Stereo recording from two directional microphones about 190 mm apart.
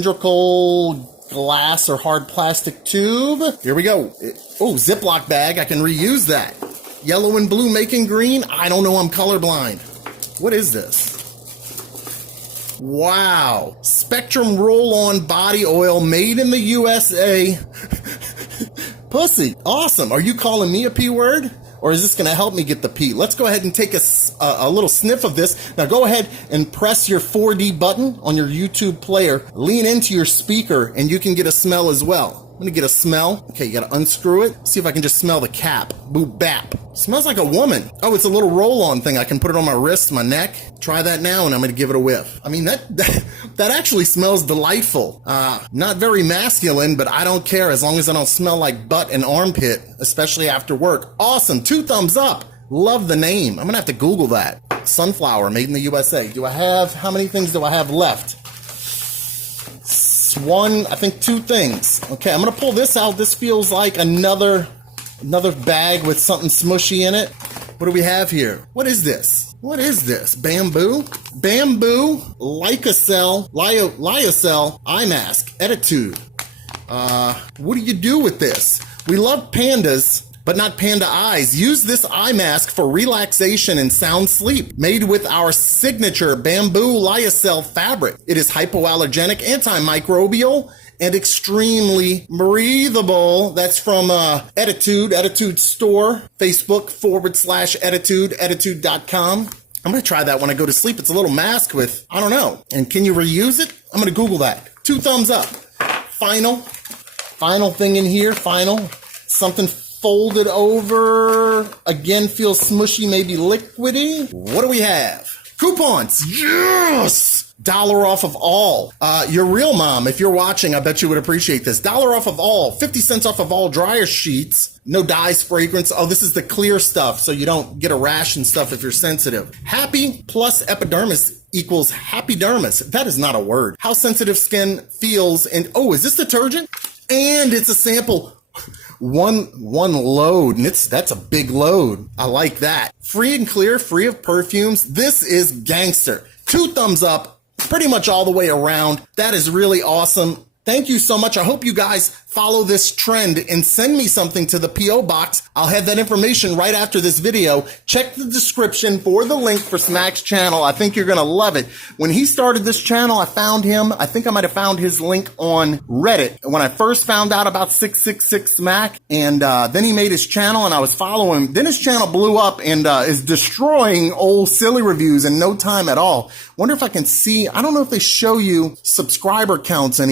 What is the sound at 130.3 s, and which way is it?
Speech, 40° right (ahead or behind).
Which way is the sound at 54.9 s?
45° right (ahead or behind).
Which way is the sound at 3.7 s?
45° right (ahead or behind).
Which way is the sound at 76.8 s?
55° right (ahead or behind).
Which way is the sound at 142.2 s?
45° right (ahead or behind).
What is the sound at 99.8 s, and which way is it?
Speech, 50° right (ahead or behind).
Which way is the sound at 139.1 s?
30° right (ahead or behind).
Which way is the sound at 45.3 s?
55° right (ahead or behind).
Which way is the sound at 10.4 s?
65° right (ahead or behind).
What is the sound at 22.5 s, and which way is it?
Speech, 35° right (ahead or behind).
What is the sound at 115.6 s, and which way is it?
Speech, 55° right (ahead or behind).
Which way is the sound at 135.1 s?
45° right (ahead or behind).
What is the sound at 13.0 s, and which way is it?
A woman's voice, 60° right (ahead or behind).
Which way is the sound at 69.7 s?
65° right (ahead or behind).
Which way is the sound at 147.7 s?
40° right (ahead or behind).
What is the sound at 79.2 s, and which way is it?
Speech, 45° right (ahead or behind).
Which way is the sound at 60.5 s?
30° right (ahead or behind).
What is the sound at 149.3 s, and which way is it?
Speech, 60° right (ahead or behind).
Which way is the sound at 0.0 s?
25° right (ahead or behind).